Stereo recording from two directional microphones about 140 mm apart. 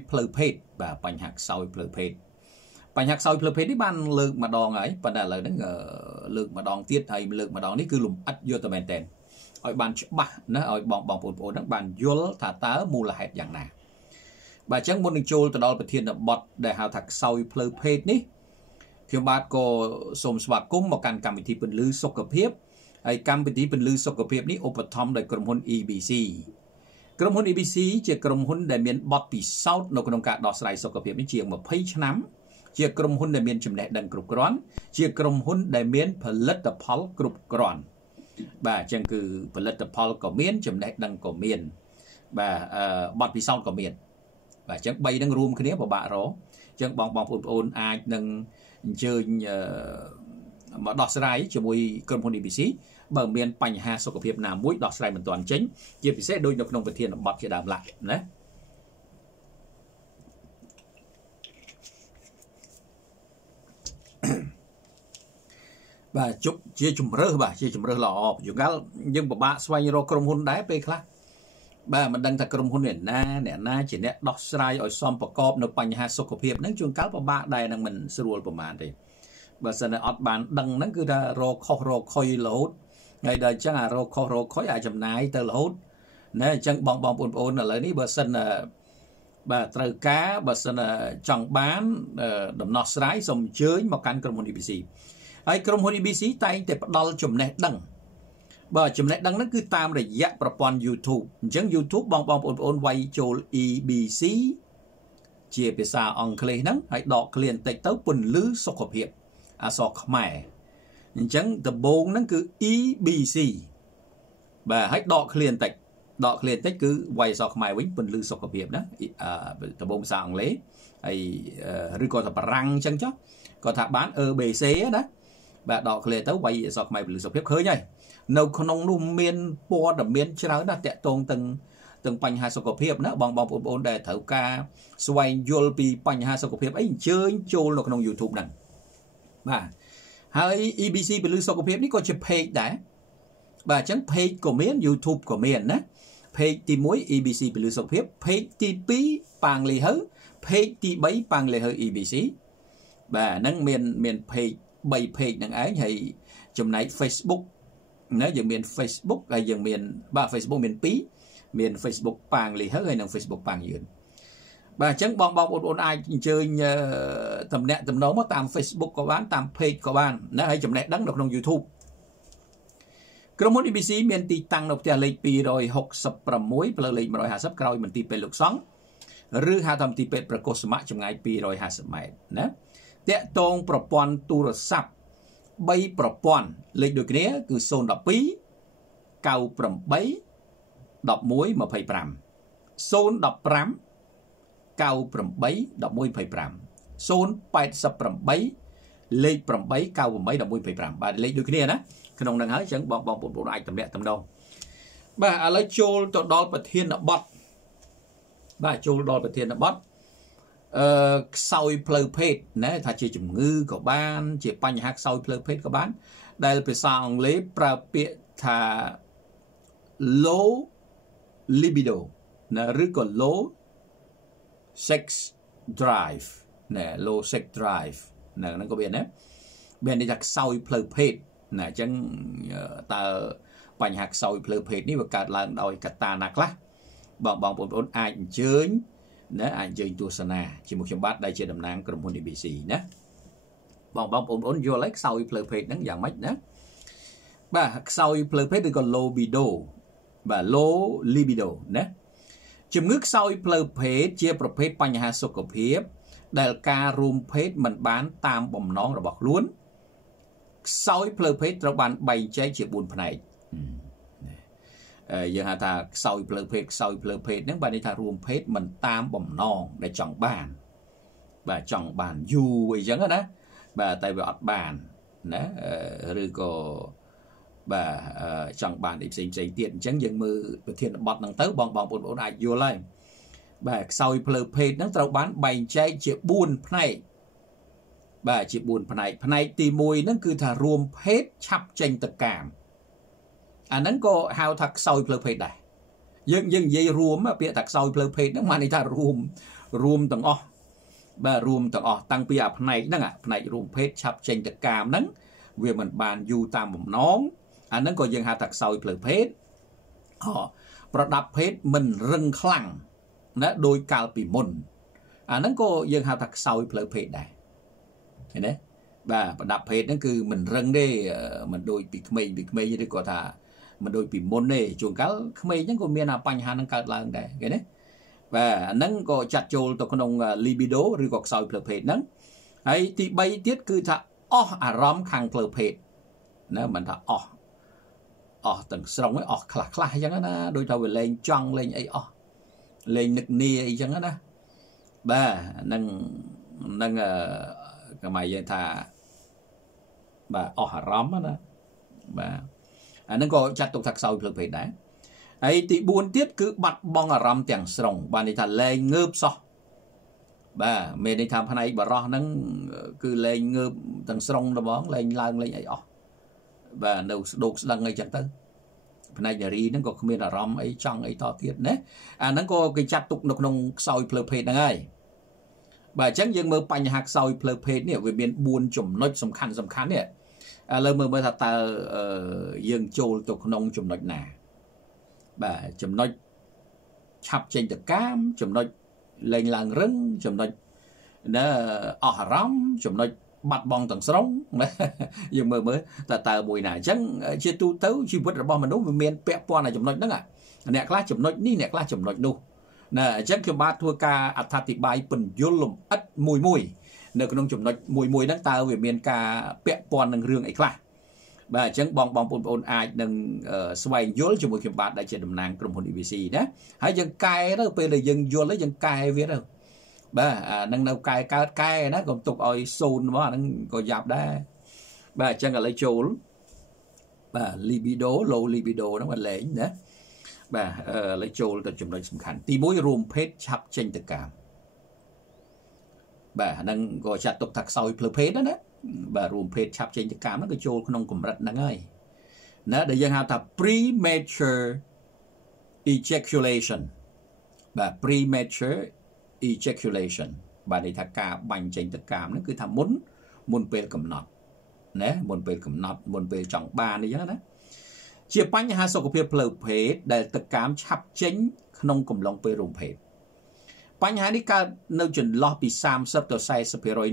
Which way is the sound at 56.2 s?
25° right (ahead or behind).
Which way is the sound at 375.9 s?
25° right (ahead or behind).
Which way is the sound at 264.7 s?
25° right (ahead or behind).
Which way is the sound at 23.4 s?
20° right (ahead or behind).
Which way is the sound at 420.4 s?
30° right (ahead or behind).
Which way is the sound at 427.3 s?
25° right (ahead or behind).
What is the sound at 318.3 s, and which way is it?
A man's voice, 30° right (ahead or behind).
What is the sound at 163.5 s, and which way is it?
Speech, 30° right (ahead or behind).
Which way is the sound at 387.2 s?
30° right (ahead or behind).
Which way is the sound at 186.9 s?
30° right (ahead or behind).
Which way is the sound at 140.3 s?
25° right (ahead or behind).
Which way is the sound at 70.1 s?
25° right (ahead or behind).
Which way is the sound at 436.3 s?
25° right (ahead or behind).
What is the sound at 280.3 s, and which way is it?
Speech, 30° right (ahead or behind).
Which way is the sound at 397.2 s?
25° right (ahead or behind).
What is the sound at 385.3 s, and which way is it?
Speech, 25° right (ahead or behind).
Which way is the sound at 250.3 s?
25° right (ahead or behind).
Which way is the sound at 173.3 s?
25° right (ahead or behind).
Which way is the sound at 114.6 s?
25° right (ahead or behind).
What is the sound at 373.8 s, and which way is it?
Speech, 30° right (ahead or behind).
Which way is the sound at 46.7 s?
20° right (ahead or behind).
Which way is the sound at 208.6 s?
25° right (ahead or behind).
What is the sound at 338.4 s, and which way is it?
Speech, 25° right (ahead or behind).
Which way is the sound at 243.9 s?
20° right (ahead or behind).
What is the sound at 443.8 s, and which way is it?
Speech, 20° right (ahead or behind).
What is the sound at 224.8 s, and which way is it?
Speech, 35° right (ahead or behind).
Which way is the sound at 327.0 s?
35° right (ahead or behind).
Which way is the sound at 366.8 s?
25° right (ahead or behind).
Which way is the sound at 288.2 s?
30° right (ahead or behind).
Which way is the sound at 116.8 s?
25° right (ahead or behind).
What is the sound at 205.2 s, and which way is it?
Speech, 35° right (ahead or behind).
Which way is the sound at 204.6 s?
25° right (ahead or behind).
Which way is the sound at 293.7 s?
25° right (ahead or behind).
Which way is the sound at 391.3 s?
20° right (ahead or behind).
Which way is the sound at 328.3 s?
25° right (ahead or behind).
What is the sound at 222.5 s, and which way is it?
Speech, 25° right (ahead or behind).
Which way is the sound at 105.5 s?
25° right (ahead or behind).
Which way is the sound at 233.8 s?
30° right (ahead or behind).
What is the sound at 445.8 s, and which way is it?
Speech, 25° right (ahead or behind).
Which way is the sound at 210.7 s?
25° right (ahead or behind).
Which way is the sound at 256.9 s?
25° right (ahead or behind).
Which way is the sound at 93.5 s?
20° right (ahead or behind).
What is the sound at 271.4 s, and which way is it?
Speech, 25° right (ahead or behind).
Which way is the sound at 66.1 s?
25° right (ahead or behind).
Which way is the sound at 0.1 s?
25° right (ahead or behind).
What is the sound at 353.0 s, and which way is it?
Speech, 25° right (ahead or behind).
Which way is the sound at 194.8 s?
25° right (ahead or behind).